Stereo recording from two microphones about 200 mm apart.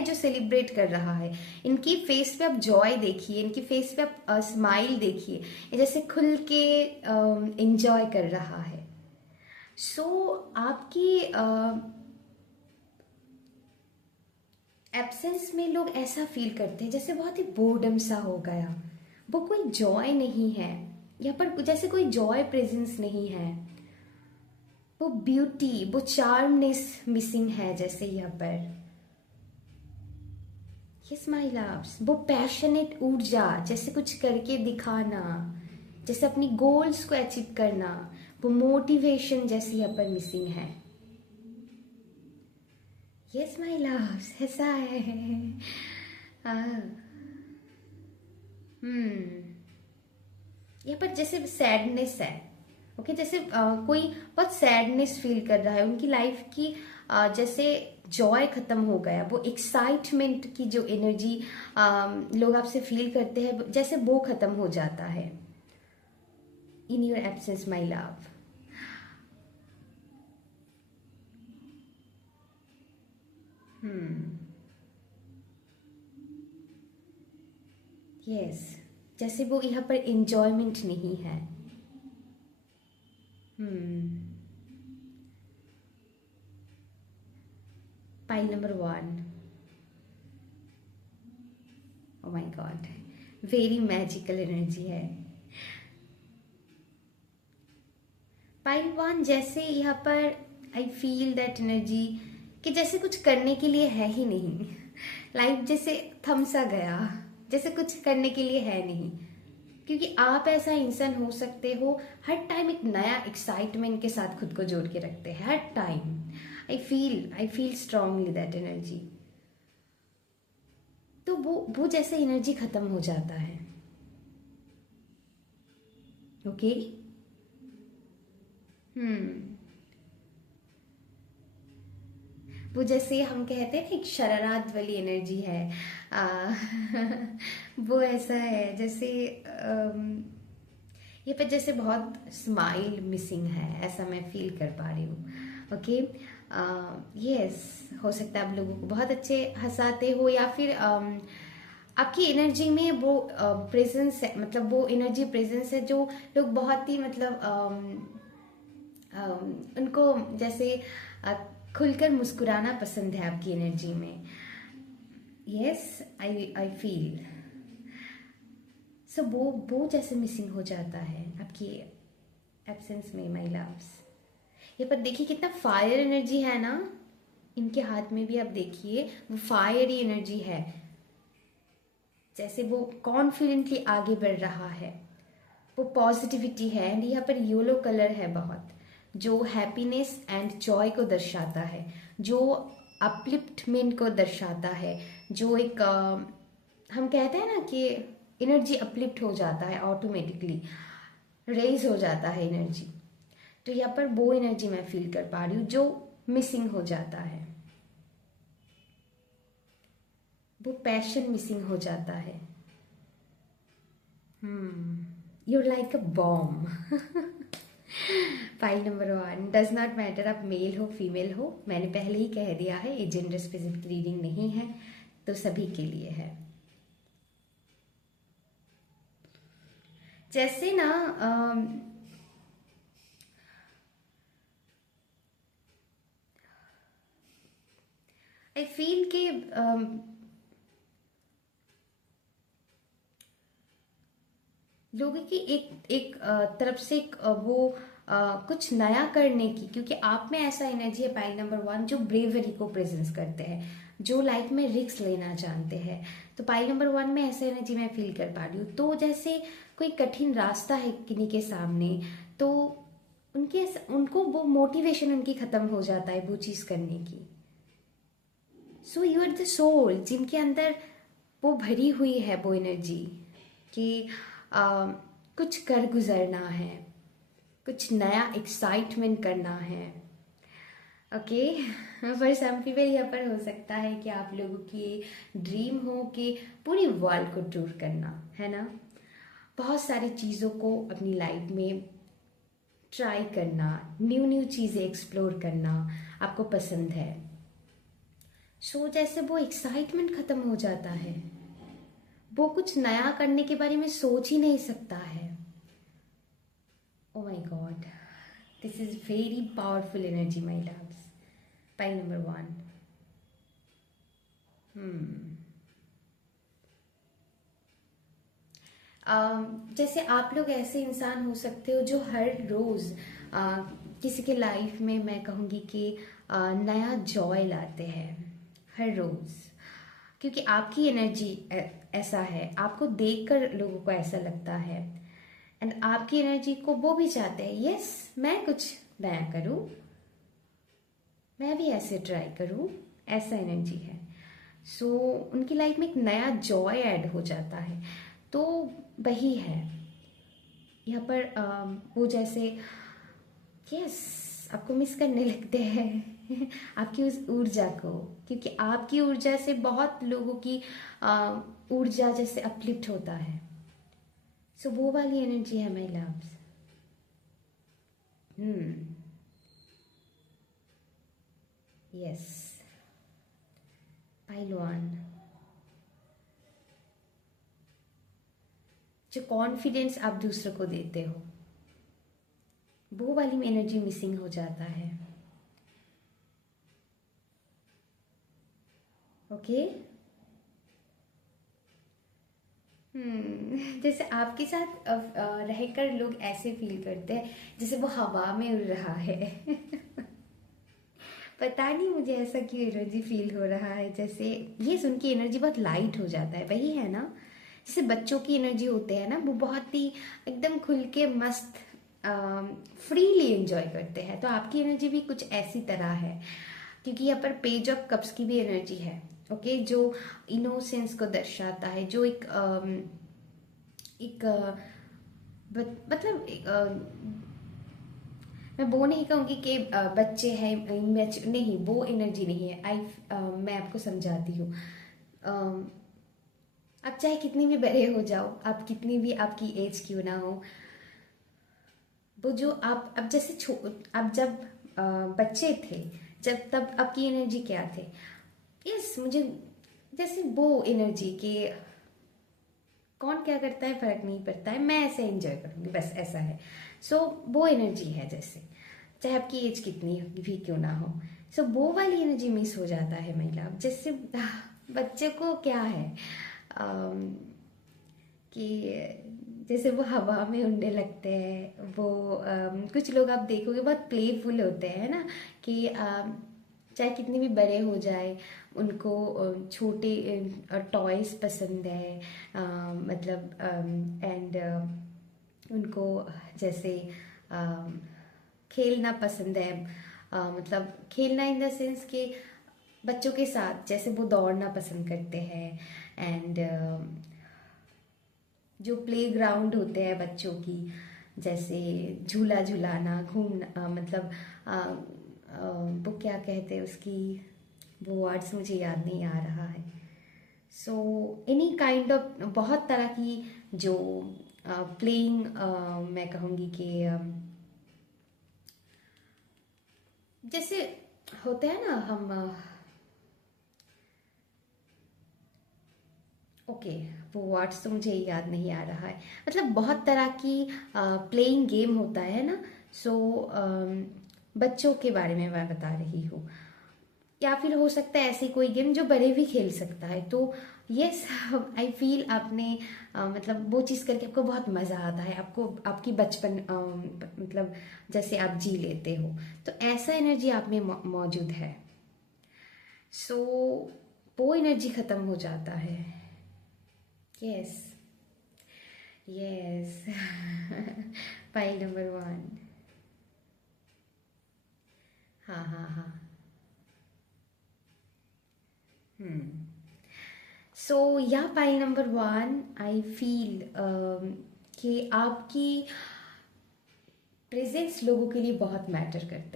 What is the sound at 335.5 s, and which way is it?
A woman's voice, 60° left (ahead or behind).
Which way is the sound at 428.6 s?
55° left (ahead or behind).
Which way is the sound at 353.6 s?
55° left (ahead or behind).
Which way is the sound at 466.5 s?
55° left (ahead or behind).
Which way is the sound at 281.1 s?
55° left (ahead or behind).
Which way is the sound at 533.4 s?
60° left (ahead or behind).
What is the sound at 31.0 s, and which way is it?
A woman's voice, 60° left (ahead or behind).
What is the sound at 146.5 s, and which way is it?
A woman's voice, 55° left (ahead or behind).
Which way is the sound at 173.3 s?
55° left (ahead or behind).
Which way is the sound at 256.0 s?
55° left (ahead or behind).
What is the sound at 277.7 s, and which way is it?
A woman's voice, 55° left (ahead or behind).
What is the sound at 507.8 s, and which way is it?
A woman's voice, 60° left (ahead or behind).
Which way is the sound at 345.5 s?
55° left (ahead or behind).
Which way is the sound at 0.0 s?
55° left (ahead or behind).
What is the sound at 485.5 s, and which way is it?
A woman's voice, 55° left (ahead or behind).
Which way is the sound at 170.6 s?
60° left (ahead or behind).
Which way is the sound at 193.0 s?
55° left (ahead or behind).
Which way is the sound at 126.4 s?
55° left (ahead or behind).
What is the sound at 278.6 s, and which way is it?
A woman's voice, 50° left (ahead or behind).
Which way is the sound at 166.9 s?
60° left (ahead or behind).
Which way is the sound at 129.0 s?
55° left (ahead or behind).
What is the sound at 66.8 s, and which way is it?
A woman's voice, 60° left (ahead or behind).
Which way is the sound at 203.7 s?
60° left (ahead or behind).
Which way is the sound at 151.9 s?
55° left (ahead or behind).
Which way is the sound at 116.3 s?
55° left (ahead or behind).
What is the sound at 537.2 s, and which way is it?
A woman's voice, 60° left (ahead or behind).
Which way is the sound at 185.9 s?
55° left (ahead or behind).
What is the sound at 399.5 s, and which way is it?
A woman's voice, 55° left (ahead or behind).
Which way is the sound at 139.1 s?
55° left (ahead or behind).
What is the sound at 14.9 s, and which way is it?
Speech, 45° left (ahead or behind).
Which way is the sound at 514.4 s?
60° left (ahead or behind).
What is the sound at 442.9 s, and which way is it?
A woman's voice, 55° left (ahead or behind).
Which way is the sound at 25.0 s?
55° left (ahead or behind).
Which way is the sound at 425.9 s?
55° left (ahead or behind).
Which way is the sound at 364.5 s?
55° left (ahead or behind).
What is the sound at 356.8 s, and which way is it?
A woman's voice, 60° left (ahead or behind).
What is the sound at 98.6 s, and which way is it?
A woman's voice, 55° left (ahead or behind).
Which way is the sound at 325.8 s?
55° left (ahead or behind).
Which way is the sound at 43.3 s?
55° left (ahead or behind).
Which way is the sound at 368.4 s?
55° left (ahead or behind).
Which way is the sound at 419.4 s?
55° left (ahead or behind).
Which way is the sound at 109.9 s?
55° left (ahead or behind).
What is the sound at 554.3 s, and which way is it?
A woman's voice, 55° left (ahead or behind).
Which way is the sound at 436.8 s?
55° left (ahead or behind).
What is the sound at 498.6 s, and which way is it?
A woman's voice, 60° left (ahead or behind).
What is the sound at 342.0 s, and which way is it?
A woman's voice, 55° left (ahead or behind).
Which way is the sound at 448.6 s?
55° left (ahead or behind).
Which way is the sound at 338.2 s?
60° left (ahead or behind).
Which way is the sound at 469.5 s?
60° left (ahead or behind).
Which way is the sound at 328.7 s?
55° left (ahead or behind).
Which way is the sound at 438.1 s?
55° left (ahead or behind).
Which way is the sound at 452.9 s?
55° left (ahead or behind).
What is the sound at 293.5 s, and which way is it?
A woman's voice, 55° left (ahead or behind).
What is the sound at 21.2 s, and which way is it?
A woman's voice, 55° left (ahead or behind).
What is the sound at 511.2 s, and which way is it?
A woman's voice, 55° left (ahead or behind).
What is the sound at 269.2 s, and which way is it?
A woman's voice, 55° left (ahead or behind).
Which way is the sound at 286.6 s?
45° left (ahead or behind).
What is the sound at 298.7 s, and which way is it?
A woman's voice, 55° left (ahead or behind).